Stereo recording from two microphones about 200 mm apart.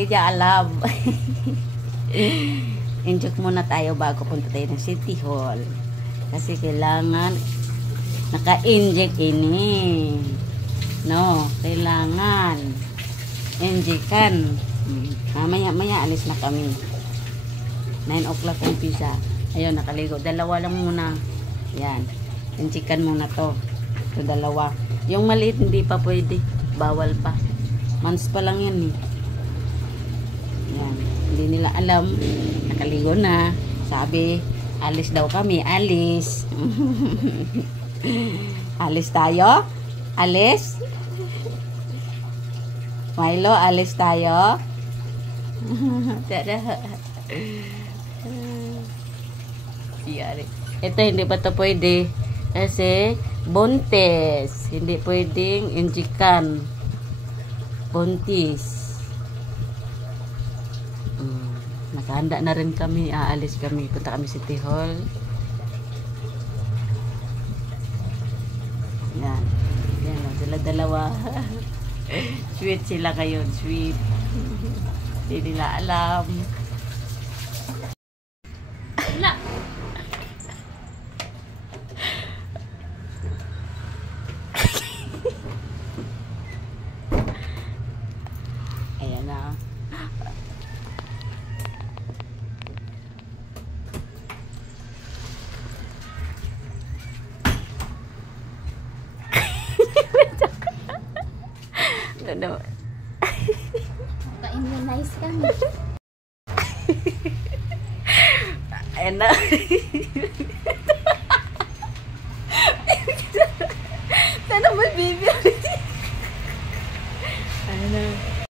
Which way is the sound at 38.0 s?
20° left (ahead or behind).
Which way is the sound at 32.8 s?
40° left (ahead or behind).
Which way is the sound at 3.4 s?
10° left (ahead or behind).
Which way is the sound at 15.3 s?
25° left (ahead or behind).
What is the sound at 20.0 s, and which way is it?
Speech, 5° left (ahead or behind).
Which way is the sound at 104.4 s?
40° left (ahead or behind).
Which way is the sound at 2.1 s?
5° left (ahead or behind).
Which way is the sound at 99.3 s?
Centre (ahead or behind).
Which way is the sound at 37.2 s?
30° left (ahead or behind).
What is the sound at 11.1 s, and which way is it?
A woman's voice, 25° left (ahead or behind).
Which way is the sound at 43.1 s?
20° left (ahead or behind).